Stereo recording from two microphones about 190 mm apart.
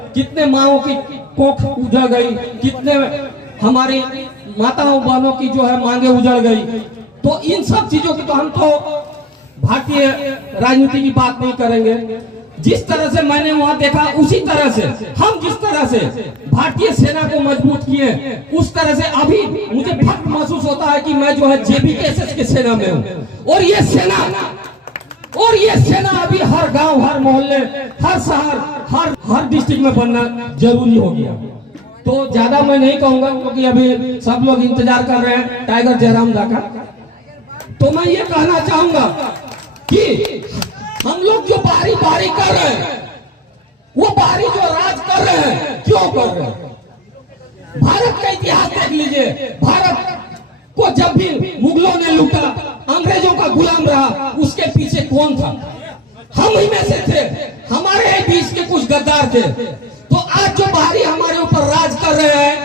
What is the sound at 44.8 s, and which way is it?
A man's voice, 55° right (ahead or behind).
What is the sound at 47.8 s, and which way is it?
A man's voice, 55° right (ahead or behind).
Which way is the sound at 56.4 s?
50° right (ahead or behind).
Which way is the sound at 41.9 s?
55° right (ahead or behind).